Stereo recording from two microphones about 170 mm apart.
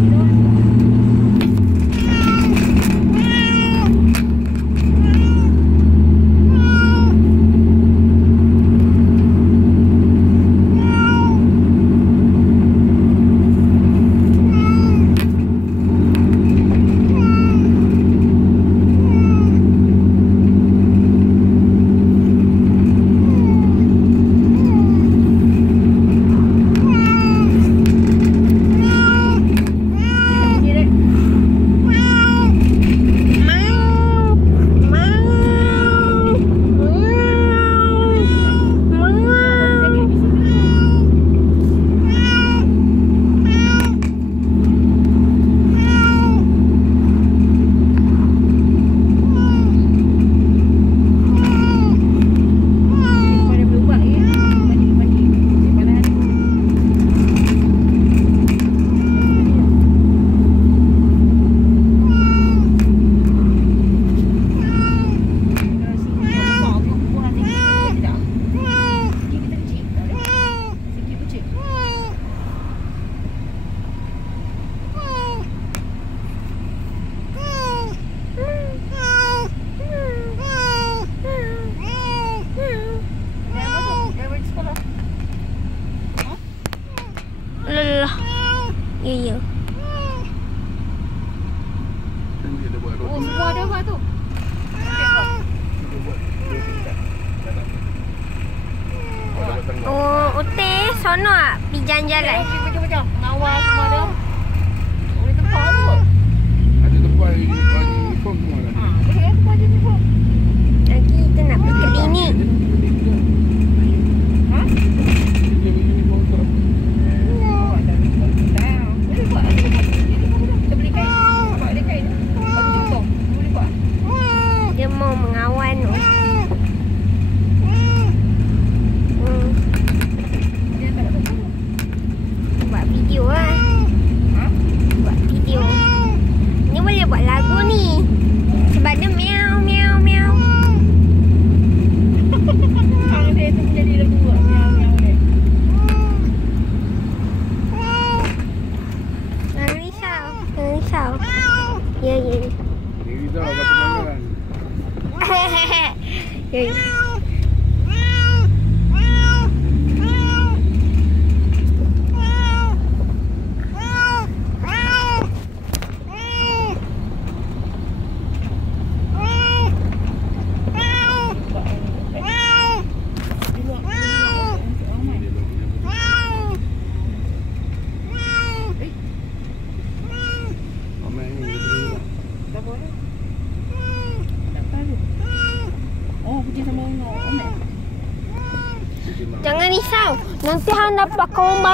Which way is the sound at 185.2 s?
45° right (ahead or behind).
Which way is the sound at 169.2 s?
40° right (ahead or behind).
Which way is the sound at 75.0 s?
30° right (ahead or behind).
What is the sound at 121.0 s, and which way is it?
Vehicle, 20° right (ahead or behind).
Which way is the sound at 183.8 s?
45° right (ahead or behind).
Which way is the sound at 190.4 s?
10° left (ahead or behind).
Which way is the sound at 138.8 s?
15° right (ahead or behind).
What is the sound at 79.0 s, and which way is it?
Cat, 20° right (ahead or behind).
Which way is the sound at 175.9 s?
5° left (ahead or behind).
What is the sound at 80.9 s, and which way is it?
Cat, 20° right (ahead or behind).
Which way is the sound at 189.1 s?
30° right (ahead or behind).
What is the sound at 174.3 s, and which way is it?
Cat, 20° left (ahead or behind).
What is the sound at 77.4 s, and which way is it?
Cat, 20° right (ahead or behind).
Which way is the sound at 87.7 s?
10° right (ahead or behind).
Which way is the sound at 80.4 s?
20° right (ahead or behind).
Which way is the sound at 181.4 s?
45° right (ahead or behind).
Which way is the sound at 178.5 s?
40° right (ahead or behind).